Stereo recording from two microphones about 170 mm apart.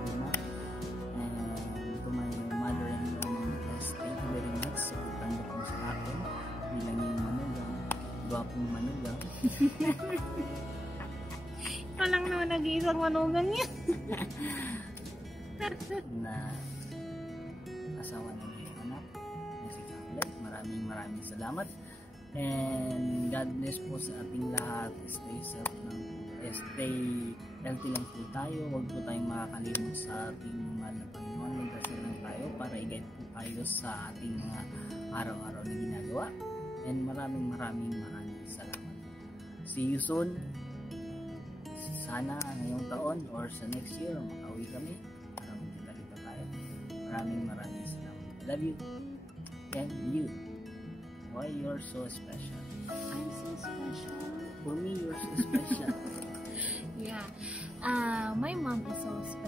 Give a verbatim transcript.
Diba? And to my mother-in-law, Ma'am Tess, thank you very much sa pagtanggap mo sa akin bilang yung manugang, gwapong manugang. Ito lang naman nag-iisang manugang niya. Na asawa na yung anak, si Carlet. Maraming maraming salamat. And God bless po sa ating lahat. Stay safe lang po. Stay healthy lang po tayo. Huwag po tayong makakalimot sa ating mahal na Panginoon. Magdasal lang tayo para i-guide po tayo sa ating mga araw-araw na ginagawa. And maraming maraming maraming salamat. See you soon. Sana ngayong taon or sa next year makauwi kami para magkita-kita tayo. Maraming maraming salamat. Love you. And you. Why you're so special? I'm so special. For me, you're so special. Yeah. Uh, my mom is so special.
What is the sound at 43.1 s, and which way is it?
Speech, 10° left (ahead or behind).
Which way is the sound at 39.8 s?
10° left (ahead or behind).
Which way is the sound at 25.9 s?
5° left (ahead or behind).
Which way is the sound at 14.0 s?
15° left (ahead or behind).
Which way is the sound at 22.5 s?
Centre (ahead or behind).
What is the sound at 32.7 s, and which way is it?
Speech, 10° left (ahead or behind).